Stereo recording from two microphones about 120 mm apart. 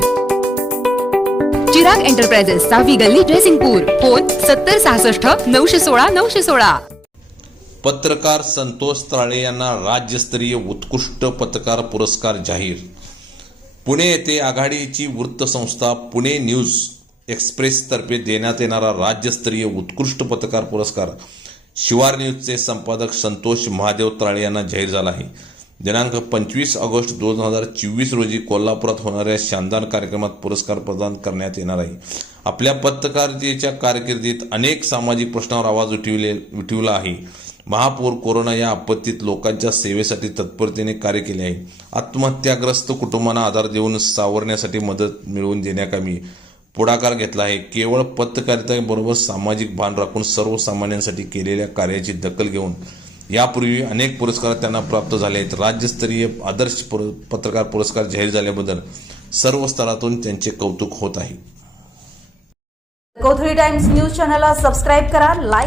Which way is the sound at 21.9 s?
45° right (ahead or behind).